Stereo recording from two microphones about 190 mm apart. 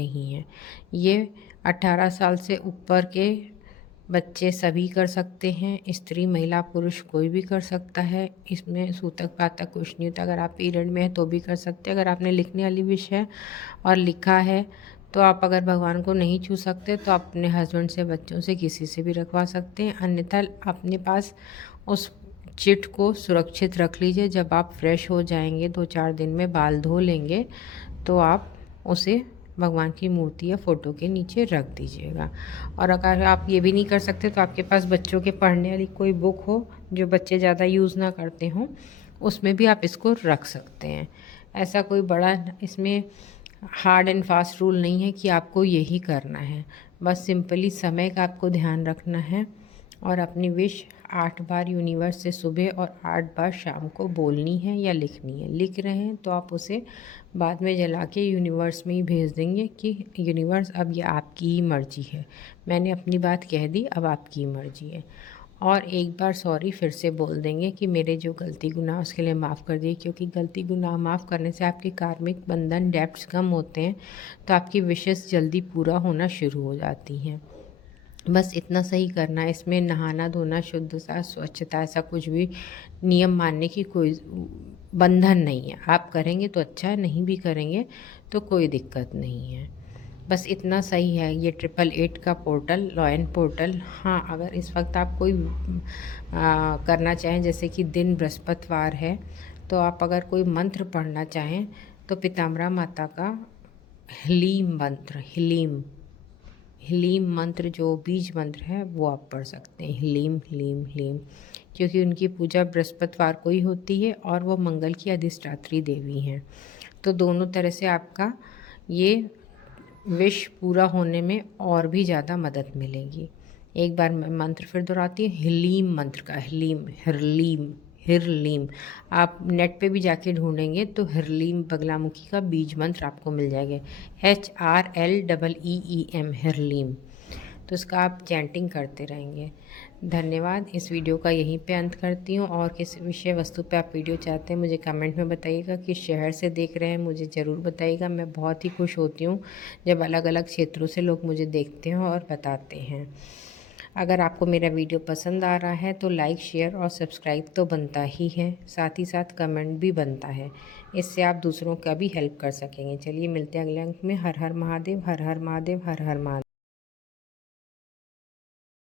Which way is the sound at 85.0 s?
50° left (ahead or behind).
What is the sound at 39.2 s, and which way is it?
A woman's voice, 55° left (ahead or behind).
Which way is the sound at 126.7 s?
50° left (ahead or behind).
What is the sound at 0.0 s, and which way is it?
A woman's voice, 55° left (ahead or behind).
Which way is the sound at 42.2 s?
45° left (ahead or behind).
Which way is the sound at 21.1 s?
50° left (ahead or behind).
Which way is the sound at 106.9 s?
50° left (ahead or behind).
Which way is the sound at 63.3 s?
50° left (ahead or behind).